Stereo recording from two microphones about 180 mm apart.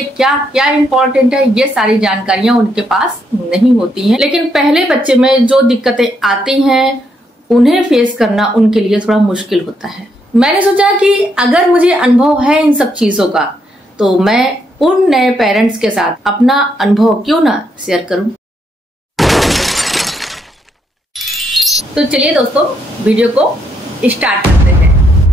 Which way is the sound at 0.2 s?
Centre (ahead or behind).